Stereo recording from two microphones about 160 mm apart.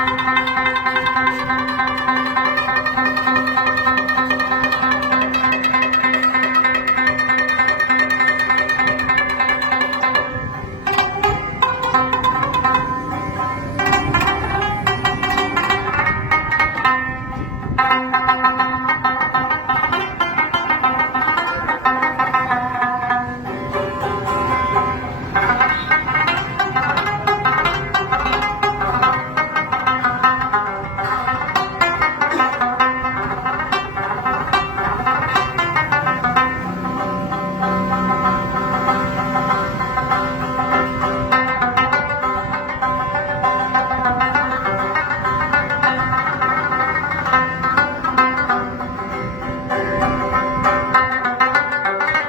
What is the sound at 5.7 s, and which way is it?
Music, 55° right (ahead or behind).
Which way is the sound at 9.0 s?
60° right (ahead or behind).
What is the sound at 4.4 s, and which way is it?
Music, 35° right (ahead or behind).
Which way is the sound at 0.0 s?
10° right (ahead or behind).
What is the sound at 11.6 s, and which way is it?
Zither, 25° right (ahead or behind).